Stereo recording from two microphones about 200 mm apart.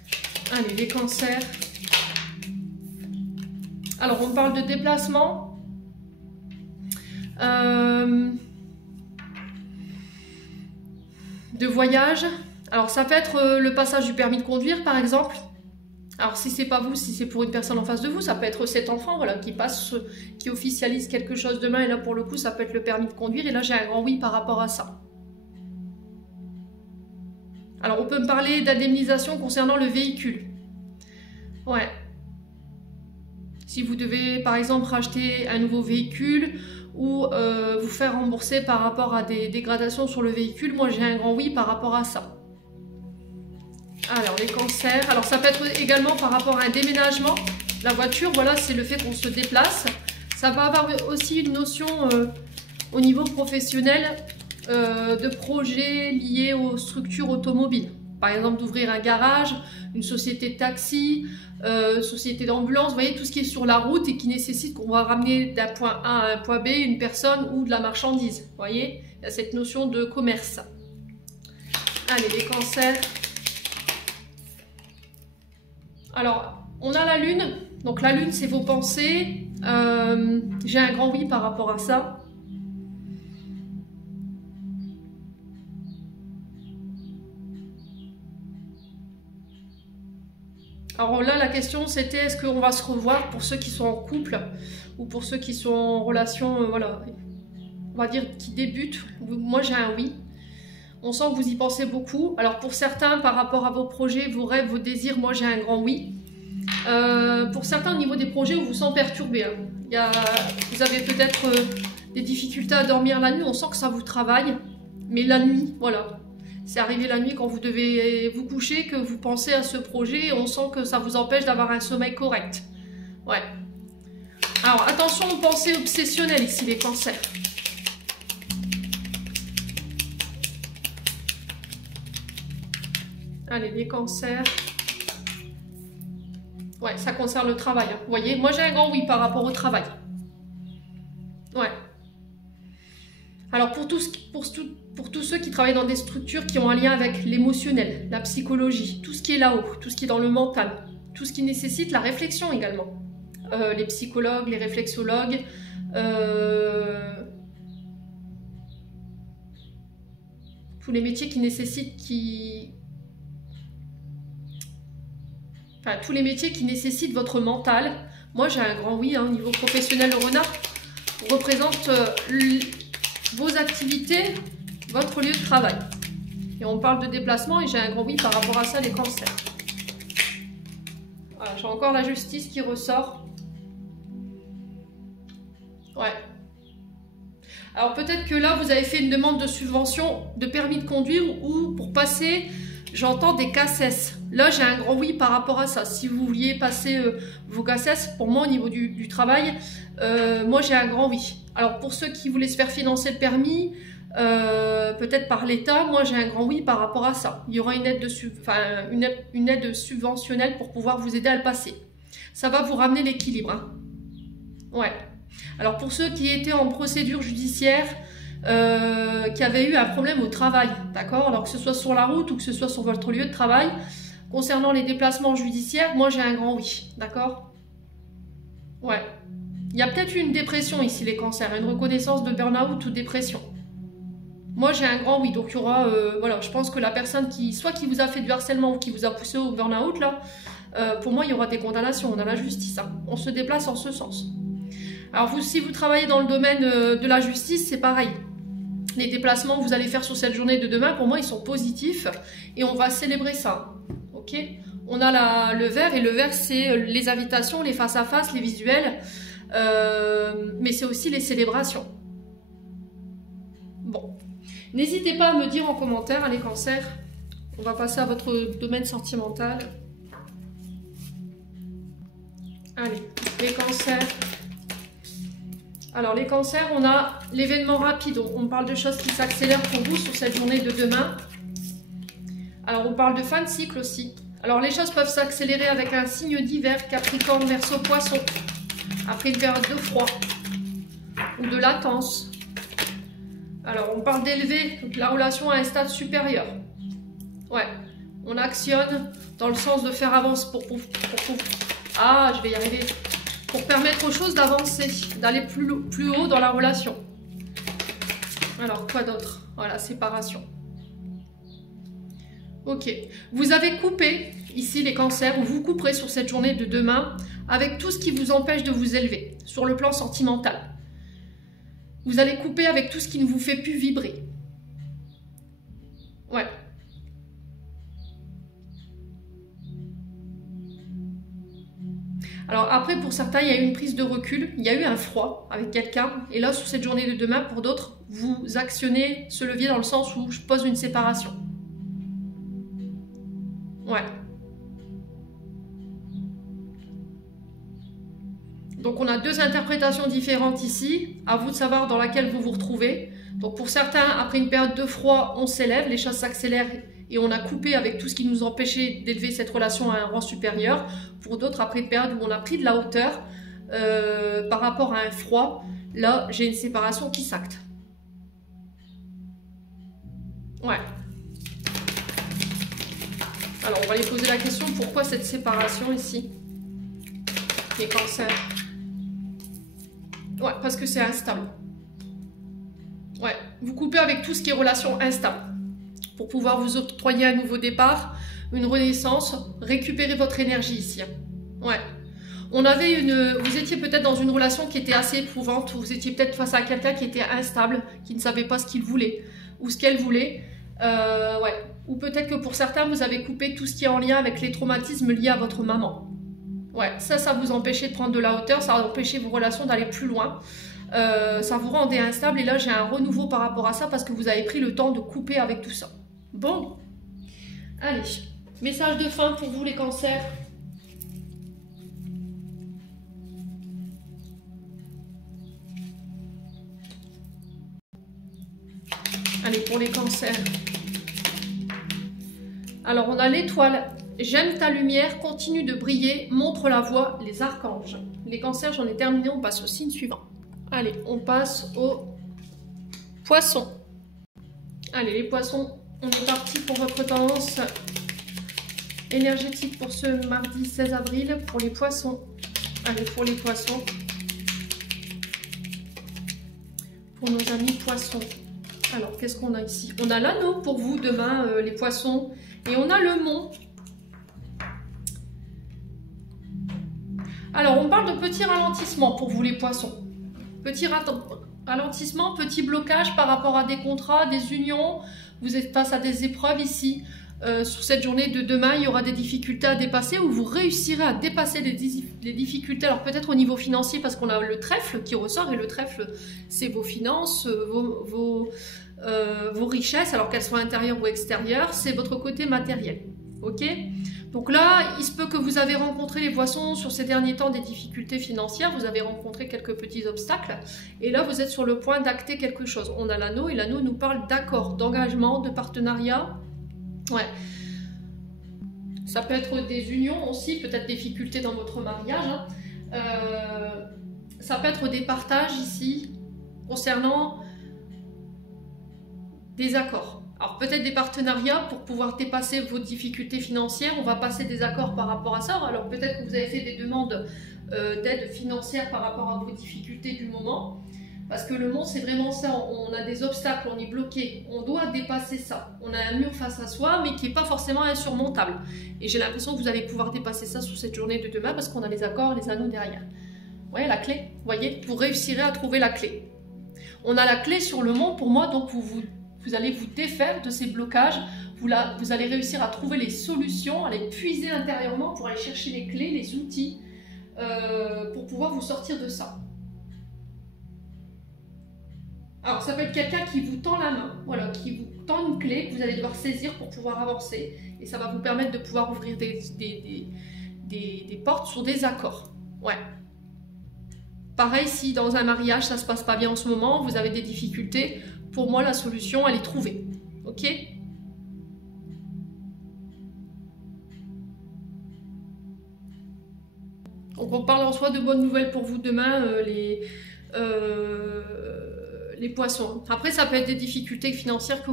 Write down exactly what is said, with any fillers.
Allez, les cancers. Alors, on parle de déplacement. Euh, de voyage. Alors, ça peut être le passage du permis de conduire, par exemple. Alors, si c'est pas vous, si c'est pour une personne en face de vous, ça peut être cet enfant, voilà, qui passe, qui officialise quelque chose demain. Et là, pour le coup, ça peut être le permis de conduire. Et là, j'ai un grand oui par rapport à ça. Alors, on peut me parler d'indemnisation concernant le véhicule. Ouais. Si vous devez, par exemple, racheter un nouveau véhicule ou euh, vous faire rembourser par rapport à des dégradations sur le véhicule, moi, j'ai un grand oui par rapport à ça. Alors, les cancers. Alors, ça peut être également par rapport à un déménagement. La voiture, voilà, c'est le fait qu'on se déplace. Ça va avoir aussi une notion euh, au niveau professionnel euh, de projets liés aux structures automobiles. Par exemple, d'ouvrir un garage, une société de taxi, euh, société d'ambulance. Vous voyez, tout ce qui est sur la route et qui nécessite qu'on va ramener d'un point A à un point B une personne ou de la marchandise. Vous voyez, il y a cette notion de commerce. Allez, les cancers. Alors, on a la lune. Donc, la lune, c'est vos pensées. Euh, j'ai un grand oui par rapport à ça. Alors là, la question, c'était est-ce qu'on va se revoir pour ceux qui sont en couple ou pour ceux qui sont en relation, euh, voilà, on va dire qui débutent. Moi, j'ai un oui. On sent que vous y pensez beaucoup. Alors pour certains, par rapport à vos projets, vos rêves, vos désirs, moi j'ai un grand oui. Euh, pour certains, au niveau des projets, on vous sent perturbé. Hein. Il y a, vous avez peut-être euh, des difficultés à dormir la nuit. On sent que ça vous travaille. Mais la nuit, voilà. C'est arrivé la nuit quand vous devez vous coucher, que vous pensez à ce projet. Et on sent que ça vous empêche d'avoir un sommeil correct. Ouais. Alors attention aux pensées obsessionnelles ici, les cancers. Allez, les cancers. Ouais, ça concerne le travail. Hein. Vous voyez, moi j'ai un grand oui par rapport au travail. Ouais. Alors pour tous, pour, pour tous ceux qui travaillent dans des structures qui ont un lien avec l'émotionnel, la psychologie, tout ce qui est là-haut, tout ce qui est dans le mental, tout ce qui nécessite la réflexion également. Euh, les psychologues, les réflexologues, euh, Pour les métiers qui nécessitent, qui... Enfin, tous les métiers qui nécessitent votre mental. Moi, j'ai un grand oui, hein, au niveau professionnel, le renard représente euh, vos activités, votre lieu de travail. Et on parle de déplacement et j'ai un grand oui par rapport à ça, les cancers. Voilà, j'ai encore la justice qui ressort. Ouais. Alors peut-être que là, vous avez fait une demande de subvention de permis de conduire ou pour passer, j'entends des C A C E S. Là, j'ai un grand oui par rapport à ça. Si vous vouliez passer euh, vos C A C E S, pour moi, au niveau du, du travail, euh, moi, j'ai un grand oui. Alors pour ceux qui voulaient se faire financer le permis, euh, peut-être par l'État, moi, j'ai un grand oui par rapport à ça. Il y aura une aide, de sub... enfin, une, aide, une aide subventionnelle pour pouvoir vous aider à le passer. Ça va vous ramener l'équilibre. Hein. Ouais. Alors pour ceux qui étaient en procédure judiciaire, euh, qui avaient eu un problème au travail, d'accord, alors que ce soit sur la route ou que ce soit sur votre lieu de travail, concernant les déplacements judiciaires, moi j'ai un grand oui, d'accord. Ouais. Il y a peut-être une dépression ici, les cancers, une reconnaissance de burn-out ou dépression. Moi j'ai un grand oui, donc il y aura, euh, voilà, je pense que la personne qui, soit qui vous a fait du harcèlement ou qui vous a poussé au burn-out, là, euh, pour moi il y aura des condamnations, on a la justice, hein. On se déplace en ce sens. Alors vous, si vous travaillez dans le domaine de la justice, c'est pareil. Les déplacements que vous allez faire sur cette journée de demain, pour moi, ils sont positifs et on va célébrer ça. Ok ? On a la, le vert et le vert, c'est les invitations, les face-à-face, les visuels, euh, mais c'est aussi les célébrations. Bon. N'hésitez pas à me dire en commentaire, hein, les cancers. On va passer à votre domaine sentimental. Allez, les cancers. Alors les cancers, on a l'événement rapide, on parle de choses qui s'accélèrent pour vous sur cette journée de demain. Alors on parle de fin de cycle aussi. Alors les choses peuvent s'accélérer avec un signe d'hiver, Capricorne, Verseau, Poisson, après une période de froid ou de latence. Alors on parle d'élever la relation à un stade supérieur. Ouais, on actionne dans le sens de faire avance pour, pour, pour, pour ah je vais y arriver. Pour permettre aux choses d'avancer, d'aller plus, plus haut dans la relation. Alors, quoi d'autre? Voilà, séparation. Ok. Vous avez coupé ici les cancers, ou vous couperez sur cette journée de demain avec tout ce qui vous empêche de vous élever sur le plan sentimental. Vous allez couper avec tout ce qui ne vous fait plus vibrer. Ouais. Alors après, pour certains, il y a eu une prise de recul, il y a eu un froid avec quelqu'un. Et là, sur cette journée de demain, pour d'autres, vous actionnez ce levier dans le sens où je pose une séparation. Ouais. Donc on a deux interprétations différentes ici, à vous de savoir dans laquelle vous vous retrouvez. Donc pour certains, après une période de froid, on s'élève, les choses s'accélèrent et on a coupé avec tout ce qui nous empêchait d'élever cette relation à un rang supérieur. Pour d'autres, après une période où on a pris de la hauteur euh, par rapport à un froid, là j'ai une séparation qui s'acte. Ouais. Alors on va lui poser la question, pourquoi cette séparation ici? Les cancers. Ouais, parce que c'est instable. Ouais, vous coupez avec tout ce qui est relation instable. Pour pouvoir vous octroyer un nouveau départ, une renaissance, récupérer votre énergie ici. Ouais. On avait une... Vous étiez peut-être dans une relation qui était assez éprouvante, vous étiez peut-être face à quelqu'un qui était instable, qui ne savait pas ce qu'il voulait, ou ce qu'elle voulait. Euh, ouais. Ou peut-être que pour certains, vous avez coupé tout ce qui est en lien avec les traumatismes liés à votre maman. Ouais, ça, ça vous empêchait de prendre de la hauteur, ça empêchait vos relations d'aller plus loin. Euh, ça vous rendait instable et là, j'ai un renouveau par rapport à ça parce que vous avez pris le temps de couper avec tout ça. Bon, allez, message de fin pour vous les cancers. Allez, pour les cancers. Alors, on a l'étoile. J'aime ta lumière, continue de briller, montre la voie, les archanges. Les cancers, j'en ai terminé, on passe au signe suivant. Allez, on passe aux poissons. Allez, les poissons, on est parti pour votre tendance énergétique pour ce mardi seize avril, pour les poissons. Allez, pour les poissons. Pour nos amis poissons. Alors, qu'est-ce qu'on a ici? On a l'anneau pour vous demain, euh, les poissons. Et on a le mont. Alors, on parle de petit ralentissement pour vous les poissons. Petit ralentissement, petit blocage par rapport à des contrats, des unions. Vous êtes face à des épreuves ici. Euh, sur cette journée de demain, il y aura des difficultés à dépasser ou vous réussirez à dépasser les, les difficultés. Alors peut-être au niveau financier parce qu'on a le trèfle qui ressort et le trèfle, c'est vos finances, vos, vos, euh, vos richesses, alors qu'elles soient intérieures ou extérieures. C'est votre côté matériel. Ok ? Donc là, il se peut que vous avez rencontré les poissons sur ces derniers temps des difficultés financières, vous avez rencontré quelques petits obstacles, et là vous êtes sur le point d'acter quelque chose. On a l'anneau, et l'anneau nous parle d'accord, d'engagement, de partenariat. Ouais. Ça peut être des unions aussi, peut-être des difficultés dans votre mariage. Hein. Euh, ça peut être des partages ici, concernant des accords. Alors peut-être des partenariats pour pouvoir dépasser vos difficultés financières, on va passer des accords par rapport à ça. Alors peut-être que vous avez fait des demandes euh, d'aide financière par rapport à vos difficultés du moment. Parce que le monde c'est vraiment ça, on a des obstacles, on est bloqué, on doit dépasser ça. On a un mur face à soi mais qui n'est pas forcément insurmontable. Et j'ai l'impression que vous allez pouvoir dépasser ça sous cette journée de demain parce qu'on a les accords, les anneaux derrière. Vous voyez la clé, vous voyez, vous réussirez à trouver la clé. On a la clé sur le monde pour moi, donc vous vous... Vous allez vous défaire de ces blocages, vous, la, vous allez réussir à trouver les solutions, à les puiser intérieurement pour aller chercher les clés, les outils, euh, pour pouvoir vous sortir de ça. Alors ça peut être quelqu'un qui vous tend la main, voilà, qui vous tend une clé que vous allez devoir saisir pour pouvoir avancer. Et ça va vous permettre de pouvoir ouvrir des, des, des, des, des portes sur des accords. Ouais. Pareil, si dans un mariage ça ne se passe pas bien en ce moment, vous avez des difficultés, pour moi, la solution, elle est trouvée. Ok ? Donc, on parle en soi de bonnes nouvelles pour vous demain, euh, les, euh, les poissons. Après, ça peut être des difficultés financières que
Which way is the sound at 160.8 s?
65° right (ahead or behind).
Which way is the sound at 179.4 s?
45° right (ahead or behind).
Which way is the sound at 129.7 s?
40° right (ahead or behind).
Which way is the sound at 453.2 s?
60° right (ahead or behind).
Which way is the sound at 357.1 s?
65° right (ahead or behind).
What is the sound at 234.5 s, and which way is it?
A woman's voice, 65° right (ahead or behind).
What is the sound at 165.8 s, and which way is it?
Speech, 65° right (ahead or behind).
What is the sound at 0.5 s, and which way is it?
A woman's voice, 60° right (ahead or behind).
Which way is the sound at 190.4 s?
55° right (ahead or behind).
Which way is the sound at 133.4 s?
60° right (ahead or behind).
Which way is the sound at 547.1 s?
65° right (ahead or behind).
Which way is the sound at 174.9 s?
65° right (ahead or behind).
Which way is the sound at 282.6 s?
65° right (ahead or behind).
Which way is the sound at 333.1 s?
65° right (ahead or behind).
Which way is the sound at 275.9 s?
65° right (ahead or behind).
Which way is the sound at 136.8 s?
65° right (ahead or behind).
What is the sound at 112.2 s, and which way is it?
A woman's voice, 60° right (ahead or behind).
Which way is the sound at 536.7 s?
60° right (ahead or behind).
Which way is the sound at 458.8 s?
60° right (ahead or behind).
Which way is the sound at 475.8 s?
65° right (ahead or behind).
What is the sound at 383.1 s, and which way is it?
Speech, 65° right (ahead or behind).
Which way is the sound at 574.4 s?
65° right (ahead or behind).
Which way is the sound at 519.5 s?
60° right (ahead or behind).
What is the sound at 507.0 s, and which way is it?
Music, 55° right (ahead or behind).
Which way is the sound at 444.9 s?
60° right (ahead or behind).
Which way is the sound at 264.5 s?
40° right (ahead or behind).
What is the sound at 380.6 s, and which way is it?
Speech, 60° right (ahead or behind).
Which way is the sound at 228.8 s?
65° right (ahead or behind).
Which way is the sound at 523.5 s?
60° right (ahead or behind).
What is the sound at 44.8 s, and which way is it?
Speech, 60° right (ahead or behind).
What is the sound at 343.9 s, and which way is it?
A woman's voice, 70° right (ahead or behind).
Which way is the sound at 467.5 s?
65° right (ahead or behind).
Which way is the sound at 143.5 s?
65° right (ahead or behind).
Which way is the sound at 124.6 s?
55° right (ahead or behind).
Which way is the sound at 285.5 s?
60° right (ahead or behind).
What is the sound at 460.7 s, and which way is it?
A woman's voice, 60° right (ahead or behind).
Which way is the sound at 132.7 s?
55° right (ahead or behind).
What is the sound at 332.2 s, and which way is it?
Music, 65° right (ahead or behind).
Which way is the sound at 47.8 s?
55° right (ahead or behind).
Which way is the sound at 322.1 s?
65° right (ahead or behind).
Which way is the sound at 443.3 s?
45° right (ahead or behind).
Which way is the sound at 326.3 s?
65° right (ahead or behind).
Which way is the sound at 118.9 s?
65° right (ahead or behind).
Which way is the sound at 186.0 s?
65° right (ahead or behind).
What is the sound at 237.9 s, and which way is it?
A woman's voice, 65° right (ahead or behind).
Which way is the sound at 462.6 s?
60° right (ahead or behind).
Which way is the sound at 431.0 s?
50° right (ahead or behind).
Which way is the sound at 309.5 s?
60° right (ahead or behind).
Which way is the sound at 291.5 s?
60° right (ahead or behind).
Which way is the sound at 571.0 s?
65° right (ahead or behind).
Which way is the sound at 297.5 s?
65° right (ahead or behind).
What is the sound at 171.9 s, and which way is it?
A woman's voice, 65° right (ahead or behind).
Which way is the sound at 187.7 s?
65° right (ahead or behind).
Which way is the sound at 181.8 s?
65° right (ahead or behind).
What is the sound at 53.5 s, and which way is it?
Speech, 60° right (ahead or behind).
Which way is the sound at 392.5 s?
65° right (ahead or behind).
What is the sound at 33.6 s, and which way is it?
Speech, 65° right (ahead or behind).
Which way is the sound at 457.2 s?
40° right (ahead or behind).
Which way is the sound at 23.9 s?
65° right (ahead or behind).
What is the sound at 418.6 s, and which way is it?
A woman's voice, 40° right (ahead or behind).